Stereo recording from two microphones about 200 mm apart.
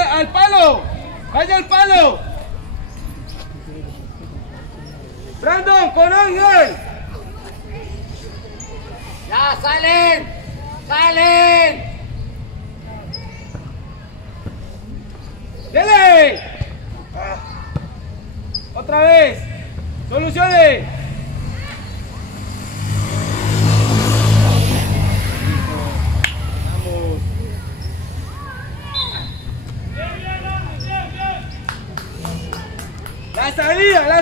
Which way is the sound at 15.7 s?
55° left (ahead or behind).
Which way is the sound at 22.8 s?
40° left (ahead or behind).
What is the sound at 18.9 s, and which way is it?
Speech, 55° left (ahead or behind).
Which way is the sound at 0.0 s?
55° left (ahead or behind).